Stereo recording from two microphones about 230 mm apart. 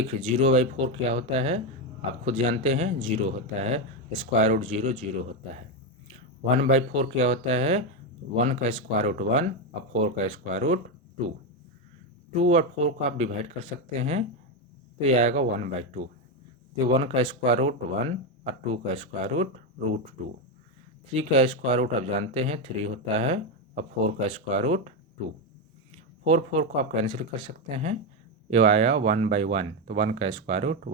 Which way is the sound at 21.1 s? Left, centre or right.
Right.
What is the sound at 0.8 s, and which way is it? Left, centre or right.
Speech, right.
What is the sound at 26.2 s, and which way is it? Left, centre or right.
Speech, right.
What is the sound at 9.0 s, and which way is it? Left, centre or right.
Speech, right.